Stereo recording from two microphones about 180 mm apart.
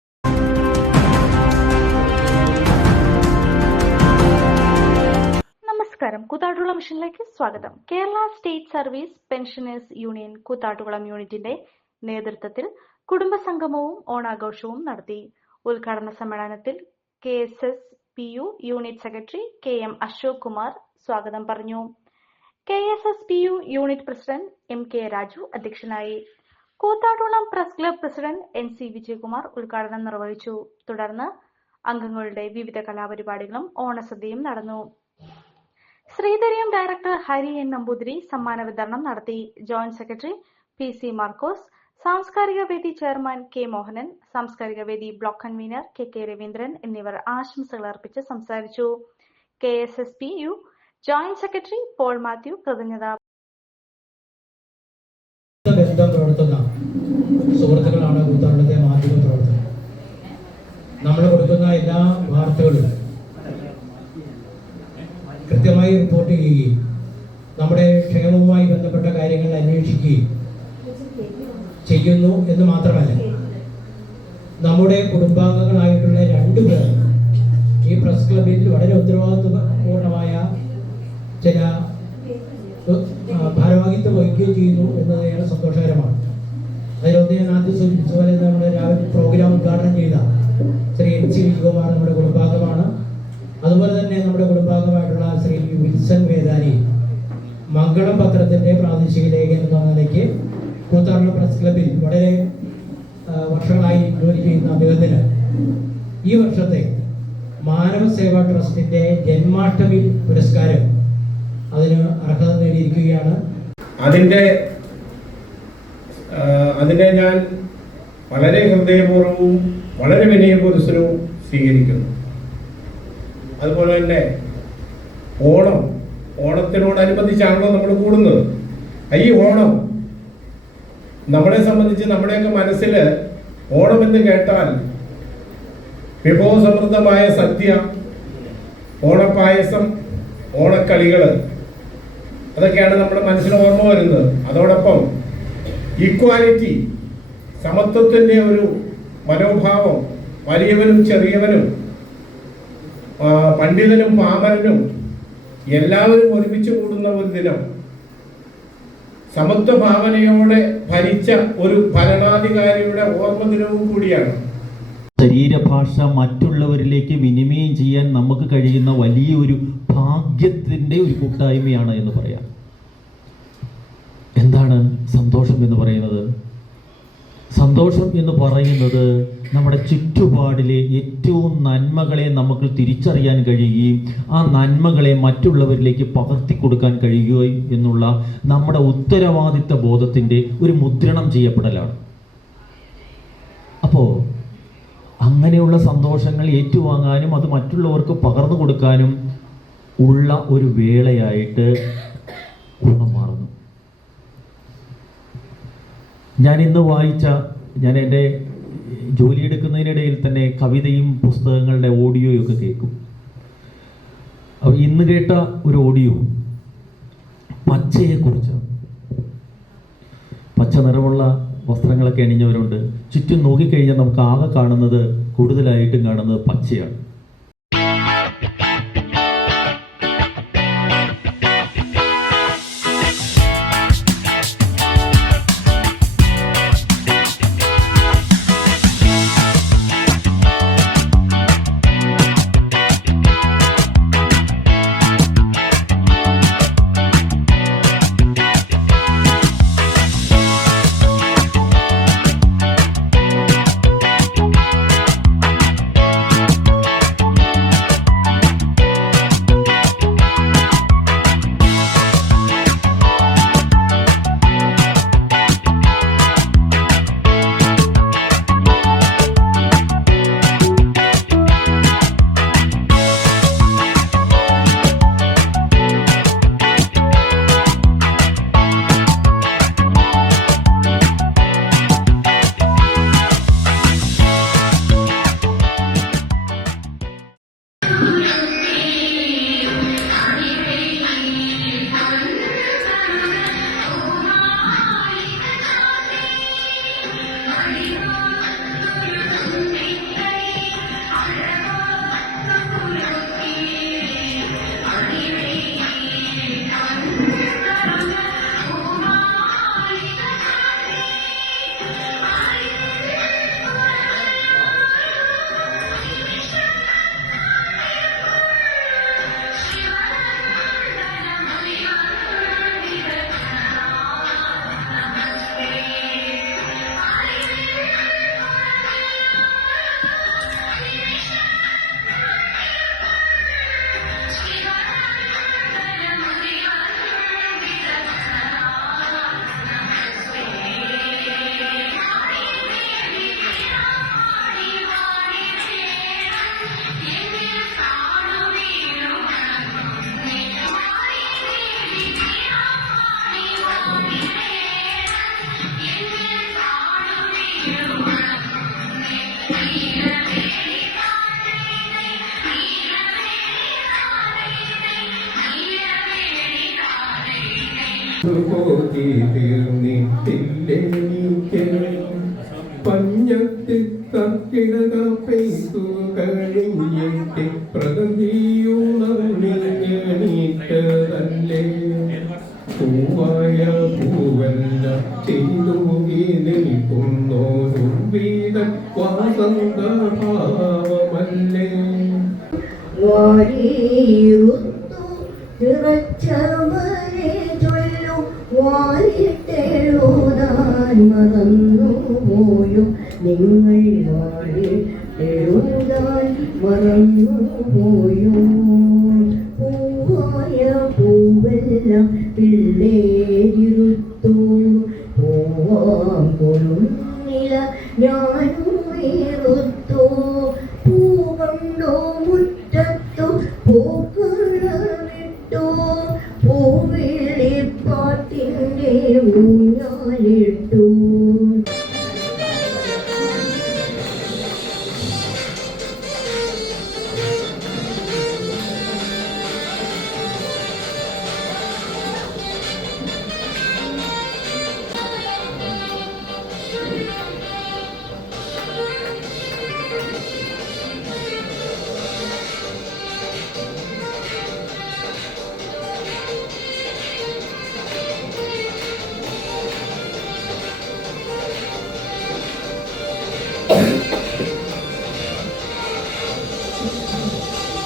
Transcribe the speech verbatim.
നമസ്കാരം, കൂത്താട്ടുകുളം മിഷനിലേക്ക് സ്വാഗതം. Kerala state service pensioners union Koothattukulam യൂണിറ്റിന്റെ നേതൃത്വത്തിൽ കുടുംബസംഗമവും ഓണാഘോഷവും നടത്തി. ഉദ്ഘാടന സമ്മേളനത്തിൽ K S S P U unit secretary K M Ashok Kumar സ്വാഗതം പറഞ്ഞു. K S S P U unit president M K Raju അധ്യക്ഷനായി. Koothattukulam press club president N C Vijayakumar ഉദ്ഘാടനം നിർവഹിച്ചു. തുടർന്ന് അംഗങ്ങളുടെ വിവിധ കലാപരിപാടികളും ഓണസദ്യയും നടന്നു. ശ്രീധരിയം ഡയറക്ടർ ഹരി എൻ നമ്പൂതിരി സമ്മാന വിതരണം നടത്തി. Joint secretary P C Markose, സാംസ്കാരിക വേദി ചെയർമാൻ കെ മോഹനൻ, സാംസ്കാരിക വേദി block convener K K Raveendran എന്നിവർ ആശംസകൾ അർപ്പിച്ച് സംസാരിച്ചു. K S S P U joint secretary Paul Mathew കൃതജ്ഞത പ്രവർത്തുന്ന സുഹൃത്തുക്കളാണ് കൂത്താട്ടുകുളത്തെ മാധ്യമ പ്രവർത്തനം. നമ്മൾ കൊടുക്കുന്ന എല്ലാ വാർത്തകളും കൃത്യമായി റിപ്പോർട്ട് ചെയ്യുകയും നമ്മുടെ ക്ഷേമവുമായി ബന്ധപ്പെട്ട കാര്യങ്ങൾ അന്വേഷിക്കുകയും ചെയ്യുന്നു എന്ന് മാത്രമല്ല, നമ്മുടെ കുടുംബാംഗങ്ങളായിട്ടുള്ള രണ്ടു പേർ ഈ പ്രസ് ക്ലബിൽ വളരെ ഉത്തരവാദിത്വപൂർണമായ ചില ഭാരവാഹിത്വം വഹിക്കുകയും ചെയ്യുന്നു എന്നത് ഏറെ സന്തോഷകരമാണ്. അതിലൊന്ന് ഞാൻ ആദ്യം സൂചിപ്പിച്ച പോലെ നമ്മുടെ രാവിലെ പ്രോഗ്രാം ഉദ്ഘാടനം ചെയ്ത ശ്രീ എൻ സി വിജയകുമാർ നമ്മുടെ കുടുംബാംഗമാണ്. അതുപോലെ തന്നെ നമ്മുടെ കുടുംബാംഗമായിട്ടുള്ള ശ്രീ വിൽസൺ വേദാനി മംഗളം പത്രത്തിന്റെ പ്രാദേശിക ലേഖകൻ എന്ന നിലയ്ക്ക് കൂത്താട്ടുകുളം പ്രസ് ക്ലബിൽ വളരെ വർഷങ്ങളായി ജോലി ചെയ്യുന്ന അദ്ദേഹത്തിന് ഈ വർഷത്തെ മാനവ സേവാ ട്രസ്റ്റിന്റെ ജന്മാഷ്ടമി പുരസ്കാരം അതിന് അർഹത നേടിയിരിക്കുകയാണ്. അതിൻ്റെ അതിനെ ഞാൻ വളരെ ഹൃദയപൂർവ്വവും വളരെ വിനയപുരസ്സരവും സ്വീകരിക്കുന്നു. അതുപോലെ തന്നെ ഓണം ഓണത്തിനോടനുബന്ധിച്ചാണല്ലോ നമ്മൾ കൂടുന്നത്. ഈ ഓണം നമ്മളെ സംബന്ധിച്ച് നമ്മുടെയൊക്കെ മനസ്സിൽ ഓണമെന്ന് കേട്ടാൽ വിഭവസമൃദ്ധമായ സദ്യ, ഓണപ്പായസം, ഓണക്കളികൾ, അതൊക്കെയാണ് നമ്മുടെ മനസ്സിൽ ഓർമ്മ വരുന്നത്. അതോടൊപ്പം ഈക്വാലിറ്റി, സമത്വത്തിൻ്റെ ഒരു മനോഭാവം, വലിയവനും ചെറിയവനും പണ്ഡിതനും പാമരനും എല്ലാവരും ഒരുമിച്ച് കൂടുന്ന ഒരു ദിനം, സമത്വ ഭാവനയോടെ ഭരിച്ച ഒരു ഭരണാധികാരിയുടെ ഓർമ്മ ദിനവും കൂടിയാണ്. ശരീരഭാഷ മറ്റുള്ളവരിലേക്ക് വിനിമയം ചെയ്യാൻ നമുക്ക് കഴിയുന്ന വലിയൊരു ഭാഗ്യത്തിൻ്റെ ഒരു കൂട്ടായ്മയാണ് എന്ന് പറയാം. എന്താണ് സന്തോഷം എന്ന് പറയുന്നത്? സന്തോഷം എന്ന് പറയുന്നത് നമ്മുടെ ചുറ്റുപാടിലെ ഏറ്റവും നന്മകളെ നമുക്ക് തിരിച്ചറിയാൻ കഴിയുകയും ആ നന്മകളെ മറ്റുള്ളവരിലേക്ക് പകർത്തി കൊടുക്കാൻ കഴിയുകയും എന്നുള്ള നമ്മുടെ ഉത്തരവാദിത്ത ബോധത്തിൻ്റെ ഒരു മുദ്രണം ചെയ്യപ്പെടലാണ്. അപ്പോൾ അങ്ങനെയുള്ള സന്തോഷങ്ങൾ ഏറ്റുവാങ്ങാനും അത് മറ്റുള്ളവർക്ക് പകർന്നു കൊടുക്കാനും ഉള്ള ഒരു വേളയായിട്ട് ഓണം മാറുന്നു. ഞാൻ ഇന്ന് വായിച്ച, ഞാൻ എൻ്റെ ജോലിയെടുക്കുന്നതിനിടയിൽ തന്നെ കവിതയും പുസ്തകങ്ങളുടെ ഓഡിയോയും ഒക്കെ കേൾക്കും. അപ്പോൾ ഇന്ന് കേട്ട ഒരു ഓഡിയോ പച്ചയെക്കുറിച്ചാണ്. പച്ച നിറമുള്ള വസ്ത്രങ്ങളൊക്കെ അണിഞ്ഞവരുണ്ട്. ചുറ്റും നോക്കിക്കഴിഞ്ഞാൽ നമുക്ക് ആകെ കാണുന്നത്, കൂടുതലായിട്ടും കാണുന്നത് പച്ചയാണ്. പഞ്ഞത്ത് തക്കിടക പെയ്തു കഴിഞ്ഞിട്ട് പ്രകൃതിയുണർന്നിങ്ങണീറ്റതല്ലേ പൂവായ പൂവല്ല ചെയ്തു നിൽക്കുന്നോരു വീത വാസന്തഭാവമല്ലേ വാരിട്ടെഴുതാൻ മറന്നു പോയോ നിങ്ങൾ വാരിട്ടെഴുതാൻ മറന്നു പോയോ പൂവായ പൂവെല്ലാം പിള്ളേരിരുത്തു പൂവാം കൊളുന്നില ഞാനും വേറുത്തു പൂ കണ്ടോ മുറ്റത്തു പൂക്കളമിട്ടോ പൂവിളിപ്പാട്ടിൻ്റെ ഊഞ്ഞാലിട്ടു.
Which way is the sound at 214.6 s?
40° left (ahead or behind).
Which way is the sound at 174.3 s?
40° left (ahead or behind).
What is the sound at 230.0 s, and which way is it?
Music, 45° right (ahead or behind).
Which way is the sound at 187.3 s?
45° left (ahead or behind).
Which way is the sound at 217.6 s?
40° left (ahead or behind).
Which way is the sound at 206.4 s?
40° left (ahead or behind).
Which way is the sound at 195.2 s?
40° left (ahead or behind).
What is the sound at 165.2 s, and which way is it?
A man's voice, 40° left (ahead or behind).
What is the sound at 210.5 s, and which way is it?
A man's voice, 40° left (ahead or behind).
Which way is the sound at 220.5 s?
45° left (ahead or behind).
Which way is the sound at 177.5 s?
40° left (ahead or behind).